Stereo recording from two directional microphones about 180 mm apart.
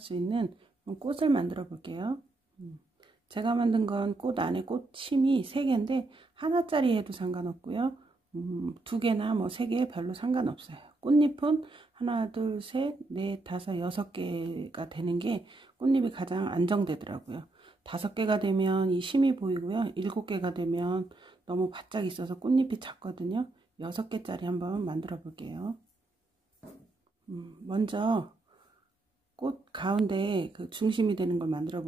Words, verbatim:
수 있는 꽃을 만들어 볼게요. 제가 만든 건 꽃 안에 꽃심이 세 개인데 하나짜리 해도 상관없고요. 음, 두 개나 뭐 세 개 별로 상관없어요. 꽃잎은 하나, 둘, 셋, 넷, 다섯, 여섯 개가 되는 게 꽃잎이 가장 안정되더라고요. 다섯 개가 되면 이 심이 보이고요. 일곱 개가 되면 너무 바짝 있어서 꽃잎이 작거든요. 여섯 개짜리 한번 만들어 볼게요. 음, 먼저 꽃 가운데 그 중심이 되는 걸 만들어 볼게요.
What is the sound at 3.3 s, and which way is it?
Speech, 25° right (ahead or behind).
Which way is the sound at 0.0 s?
30° right (ahead or behind).